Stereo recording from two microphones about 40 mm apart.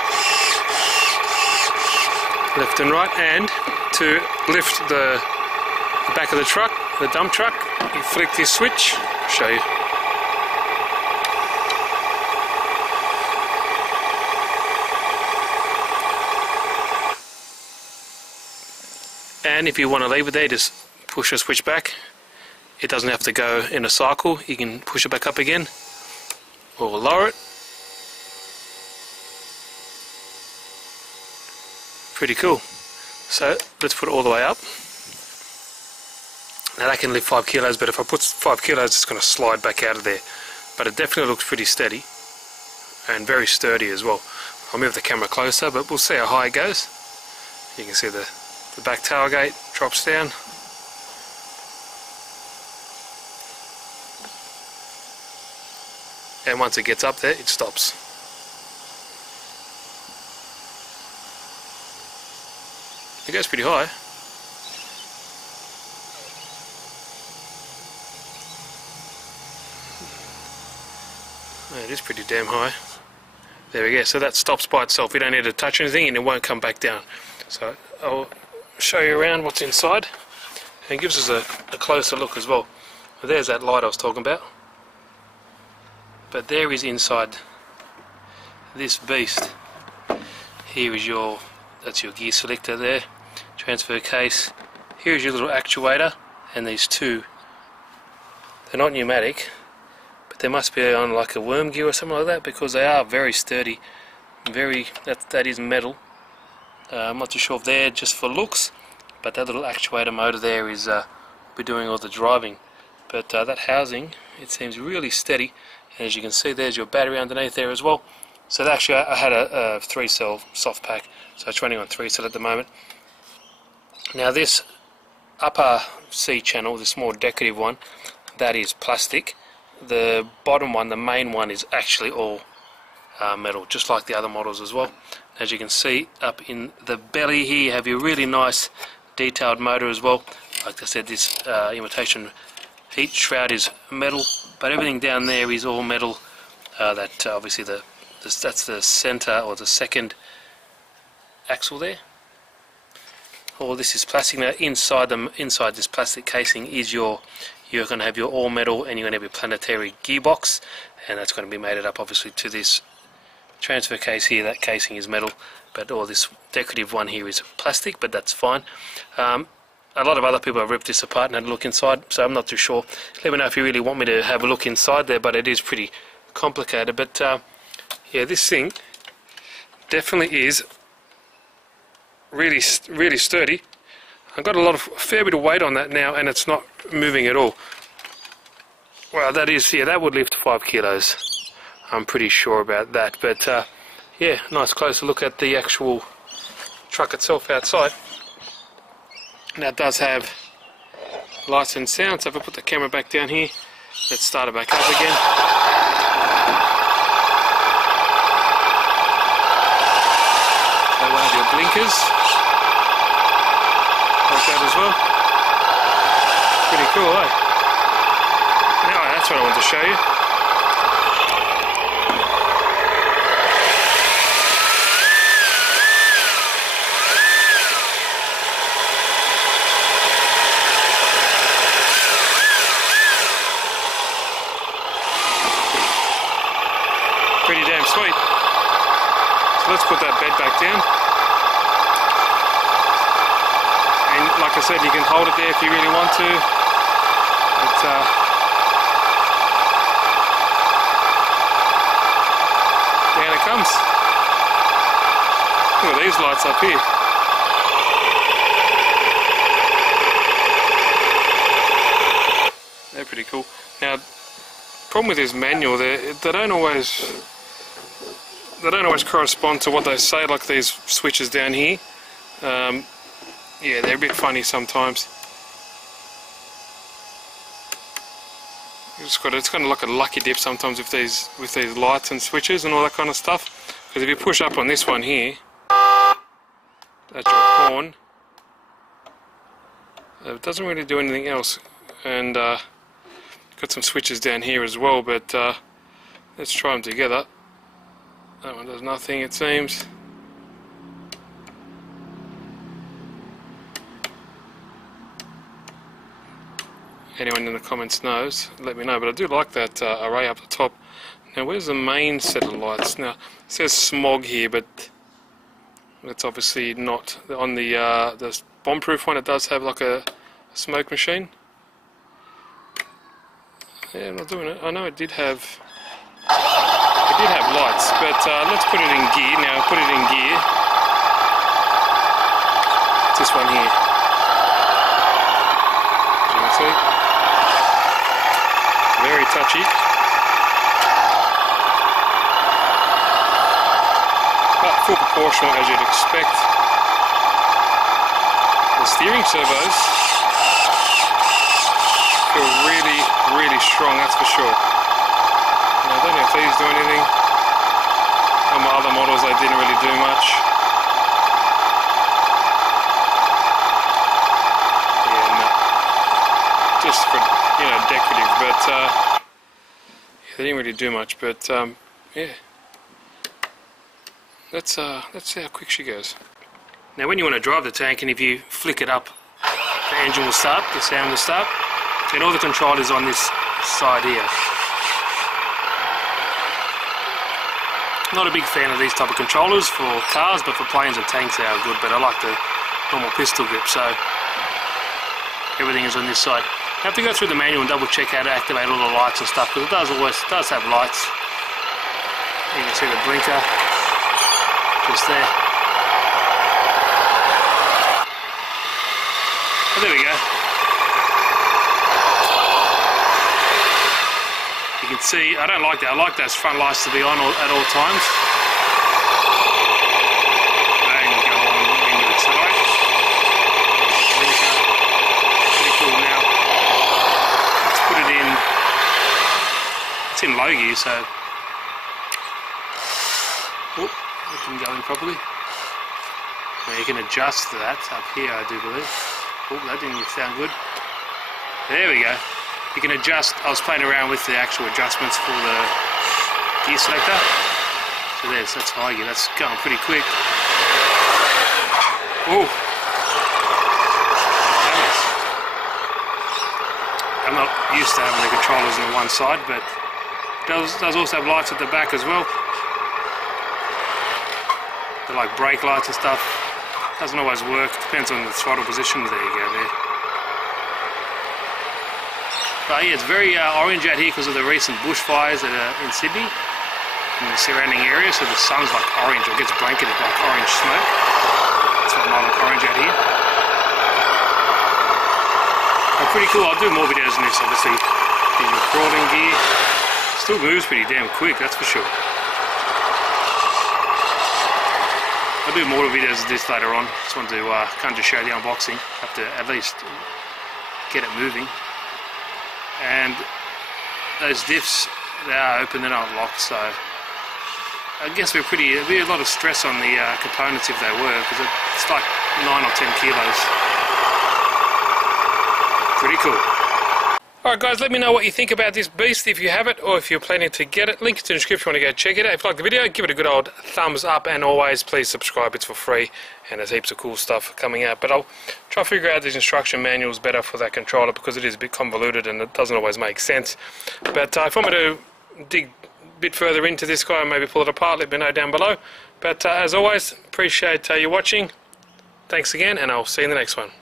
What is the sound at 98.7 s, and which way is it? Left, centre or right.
Speech, centre.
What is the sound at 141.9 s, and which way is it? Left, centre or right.
Speech, centre.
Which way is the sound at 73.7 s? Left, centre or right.
Centre.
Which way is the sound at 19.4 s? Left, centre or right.
Centre.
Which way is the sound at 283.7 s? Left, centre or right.
Centre.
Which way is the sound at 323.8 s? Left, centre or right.
Centre.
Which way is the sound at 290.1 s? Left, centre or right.
Centre.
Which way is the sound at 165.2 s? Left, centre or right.
Centre.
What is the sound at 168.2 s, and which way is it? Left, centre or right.
Speech, centre.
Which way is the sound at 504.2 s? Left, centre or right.
Centre.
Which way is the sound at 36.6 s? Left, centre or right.
Centre.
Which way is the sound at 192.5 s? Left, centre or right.
Centre.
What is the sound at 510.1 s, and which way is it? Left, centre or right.
Speech, centre.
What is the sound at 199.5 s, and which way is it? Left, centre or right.
Speech, centre.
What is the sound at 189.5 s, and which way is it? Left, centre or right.
Speech, right.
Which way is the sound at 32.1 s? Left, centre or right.
Centre.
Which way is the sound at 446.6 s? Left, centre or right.
Centre.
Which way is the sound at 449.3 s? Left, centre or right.
Centre.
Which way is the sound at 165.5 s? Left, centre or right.
Centre.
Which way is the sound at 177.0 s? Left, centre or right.
Centre.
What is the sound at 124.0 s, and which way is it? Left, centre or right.
A man's voice, centre.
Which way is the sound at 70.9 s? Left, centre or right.
Centre.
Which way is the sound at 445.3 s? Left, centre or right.
Centre.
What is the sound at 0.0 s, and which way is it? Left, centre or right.
Rub, centre.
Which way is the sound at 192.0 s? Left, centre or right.
Right.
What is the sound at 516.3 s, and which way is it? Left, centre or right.
Vehicle, centre.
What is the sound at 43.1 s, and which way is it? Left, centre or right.
Speech, centre.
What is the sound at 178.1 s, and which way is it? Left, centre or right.
Speech, centre.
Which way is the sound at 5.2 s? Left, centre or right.
Centre.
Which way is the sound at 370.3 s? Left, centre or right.
Centre.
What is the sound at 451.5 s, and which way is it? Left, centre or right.
Vehicle, left.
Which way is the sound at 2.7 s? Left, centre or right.
Centre.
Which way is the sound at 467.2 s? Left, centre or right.
Centre.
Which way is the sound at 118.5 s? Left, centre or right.
Centre.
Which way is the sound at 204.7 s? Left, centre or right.
Centre.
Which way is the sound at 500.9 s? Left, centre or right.
Centre.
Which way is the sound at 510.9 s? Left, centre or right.
Centre.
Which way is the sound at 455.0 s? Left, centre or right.
Left.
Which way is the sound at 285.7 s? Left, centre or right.
Centre.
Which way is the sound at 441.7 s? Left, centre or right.
Centre.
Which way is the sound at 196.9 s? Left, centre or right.
Centre.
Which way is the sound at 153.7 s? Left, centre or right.
Centre.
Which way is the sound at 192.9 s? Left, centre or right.
Right.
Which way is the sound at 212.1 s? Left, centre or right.
Centre.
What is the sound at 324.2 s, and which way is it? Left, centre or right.
Speech, centre.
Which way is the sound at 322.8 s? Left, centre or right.
Left.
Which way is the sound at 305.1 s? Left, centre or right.
Left.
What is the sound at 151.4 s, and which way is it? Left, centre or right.
Speech, centre.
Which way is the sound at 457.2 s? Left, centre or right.
Centre.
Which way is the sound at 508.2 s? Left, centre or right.
Centre.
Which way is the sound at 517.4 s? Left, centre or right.
Centre.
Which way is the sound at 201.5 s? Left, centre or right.
Centre.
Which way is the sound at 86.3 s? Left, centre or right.
Centre.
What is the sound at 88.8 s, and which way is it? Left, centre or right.
Speech, centre.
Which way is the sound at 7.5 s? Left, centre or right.
Centre.